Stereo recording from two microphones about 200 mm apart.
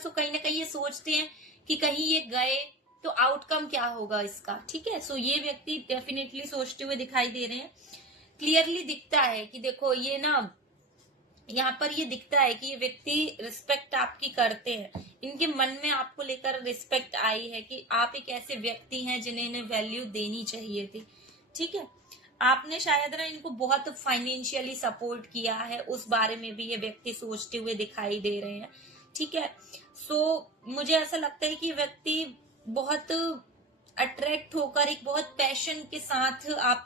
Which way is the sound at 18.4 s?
Centre (ahead or behind).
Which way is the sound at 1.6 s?
Centre (ahead or behind).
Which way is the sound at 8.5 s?
Centre (ahead or behind).